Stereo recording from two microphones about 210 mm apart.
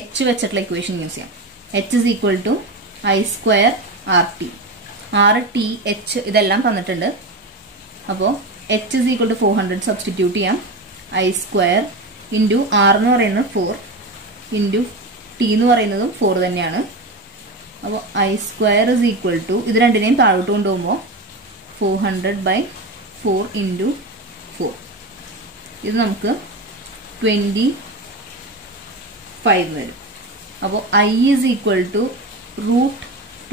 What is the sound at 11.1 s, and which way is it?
A woman's voice, 60° right (ahead or behind).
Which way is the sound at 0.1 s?
60° right (ahead or behind).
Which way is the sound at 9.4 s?
50° right (ahead or behind).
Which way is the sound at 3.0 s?
60° right (ahead or behind).